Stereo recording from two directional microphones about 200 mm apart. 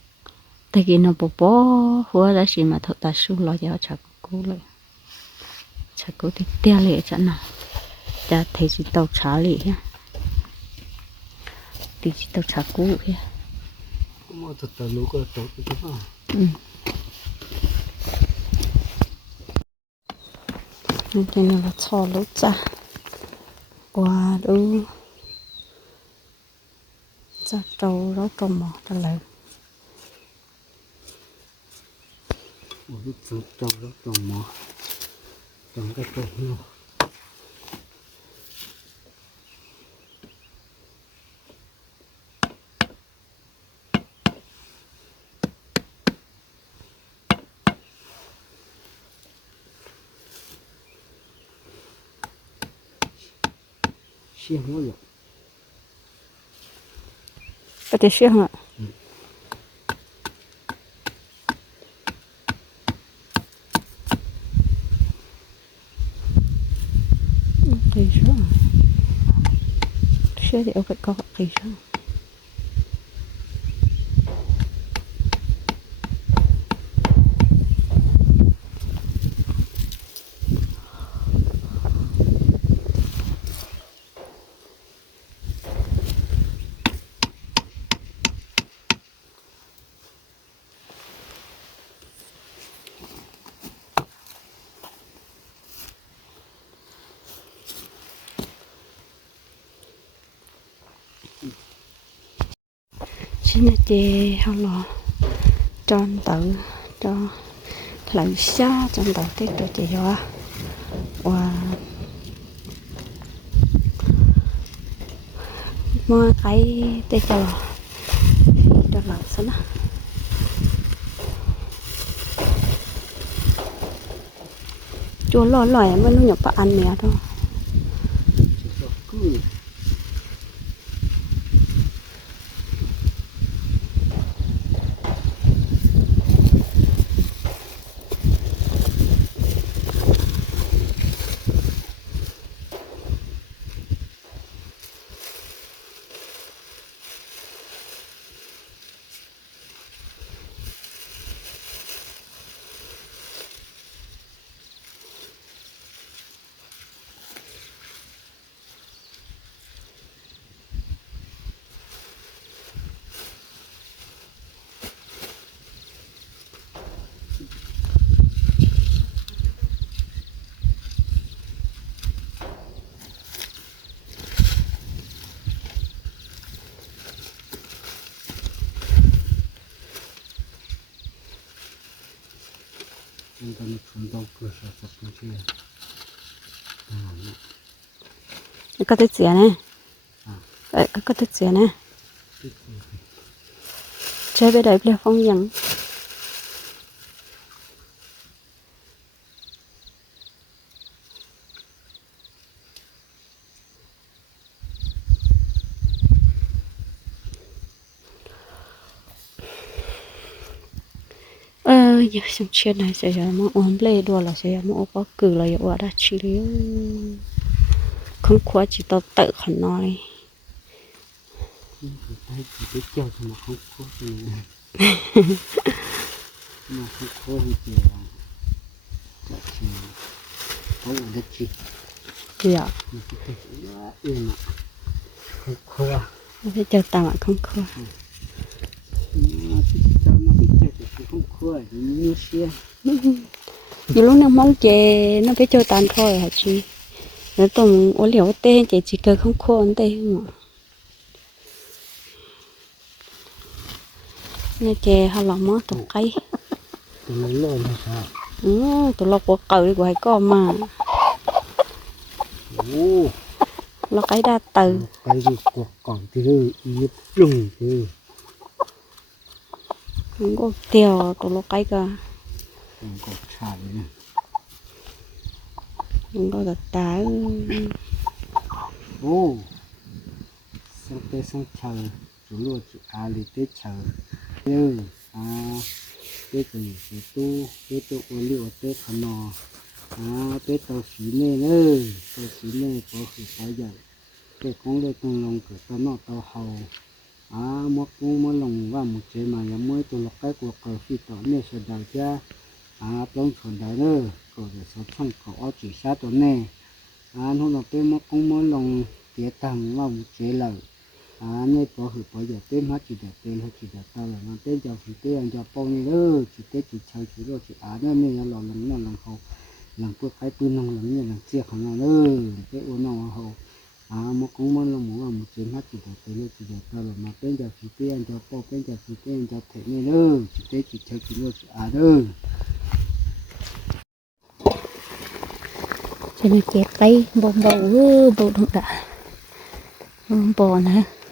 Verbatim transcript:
tại vì nó bố bố hứa ra gì mà thọ ta xuống lo cho chả cố lại chả cố thì tia lệ cho nào chả thấy gì tàu trả lệ ha thì chỉ tàu trả cố ha mà thật ta lú có tàu cái đó ừ nên cái này là cho lú cha qua đủ cha trâu rau trâu mỏ ta lại một chút trâu rau trâu mỏ trồng cái trâu nhau xiên quá rồi, có thể xiên hả? Ừ. Kỳ sao? Xiên thì ông phải có kỳ sao? xin là chè họ lò tròn tự cho lại xa trong tự tết cho chè hoa và mua cái tết cho lò cho lò xin á chua lò lòi mới nó nhập vào ăn mẹ thôi chúng ta nó trốn đâu cửa sổ sập xuống kia. Catezione. Eh, catezione. Chơi bên đây là phong nhẫn. Ờ, giờ xem chuyện này sẽ là một ổn lệ đùa là sẽ một có cử là ở đã chỉ lý không quá chỉ tao tự khẩn nói dạ không phải chờ tao mà không khô nhiều lúc nó mong chè nó phải chơi tàn thôi hả chị nó tùng ô liều tên chỉ chỉ cần không khô anh tê không ạ nghe chè hay là món tùng cây ừ tụi lọc của cậu đi của hai con mà lọc cái đa từ cái gì của còn thứ ít rừng thứ không có tiêu tụi lọc cái cả không có chả nữa không có đặt đá ô sang tê sang chờ chủ luôn chủ à li tê chờ như à tê gì tê tu tê tu ô liu tê khăn nò à tê tàu xí nè nữa tàu xí nè có khử phải vậy tê con lê tung lồng cửa tao nọ tàu hầu à mua cung mua lồng và một chế mà nhà mới tụi lọc cái của cờ phi tỏ nè sẽ đào ra à tông chuẩn đào nữa rồi để số trong cổ chỉ sát tuần này à nó là cái món con món lòng tía tầm và một chế lẩu à nơi có hử bao giờ tên hết chỉ để tên hết chỉ để tao là nó tên cho chỉ tên cho bao nhiêu đó chỉ tên chỉ chơi chỉ rồi chỉ á nên mình là làm nó làm hậu làm bữa cái tư năng làm như làm chia không nào nữa cái uốn nào hậu à món con món lòng muốn một chế hết chỉ để tên chỉ để tao là nó tên cho chỉ tên cho bao tên cho chỉ tên cho thể này nữa chỉ tên chỉ chơi chỉ rồi chỉ á nữa cho nên chẹp tay bông bầu bầu đông đã bò nữa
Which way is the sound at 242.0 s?
10° left (ahead or behind).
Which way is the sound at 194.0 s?
10° left (ahead or behind).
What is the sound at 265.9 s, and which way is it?
Speech, 10° left (ahead or behind).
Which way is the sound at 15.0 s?
10° left (ahead or behind).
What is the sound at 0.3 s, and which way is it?
Speech, 10° right (ahead or behind).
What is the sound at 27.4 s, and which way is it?
Speech, 15° left (ahead or behind).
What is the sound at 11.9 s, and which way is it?
Speech, 5° left (ahead or behind).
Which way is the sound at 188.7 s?
10° left (ahead or behind).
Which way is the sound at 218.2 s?
10° left (ahead or behind).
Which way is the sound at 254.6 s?
5° left (ahead or behind).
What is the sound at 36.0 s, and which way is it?
Speech, 10° left (ahead or behind).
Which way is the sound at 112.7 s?
10° left (ahead or behind).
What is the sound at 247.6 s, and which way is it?
Speech, 5° left (ahead or behind).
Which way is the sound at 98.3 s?
10° left (ahead or behind).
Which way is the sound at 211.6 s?
10° left (ahead or behind).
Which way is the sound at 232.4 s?
5° left (ahead or behind).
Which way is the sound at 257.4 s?
Centre (ahead or behind).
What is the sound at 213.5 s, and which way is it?
Speech, 20° left (ahead or behind).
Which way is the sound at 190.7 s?
10° left (ahead or behind).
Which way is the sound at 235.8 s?
10° left (ahead or behind).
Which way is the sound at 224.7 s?
5° left (ahead or behind).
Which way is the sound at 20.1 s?
10° left (ahead or behind).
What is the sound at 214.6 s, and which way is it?
Speech, 5° left (ahead or behind).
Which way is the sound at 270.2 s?
Centre (ahead or behind).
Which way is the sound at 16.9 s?
20° left (ahead or behind).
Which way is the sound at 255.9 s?
5° left (ahead or behind).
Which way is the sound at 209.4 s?
5° left (ahead or behind).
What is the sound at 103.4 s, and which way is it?
Speech, 10° left (ahead or behind).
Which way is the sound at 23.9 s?
15° left (ahead or behind).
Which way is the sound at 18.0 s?
55° left (ahead or behind).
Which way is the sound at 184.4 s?
15° left (ahead or behind).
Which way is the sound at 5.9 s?
10° right (ahead or behind).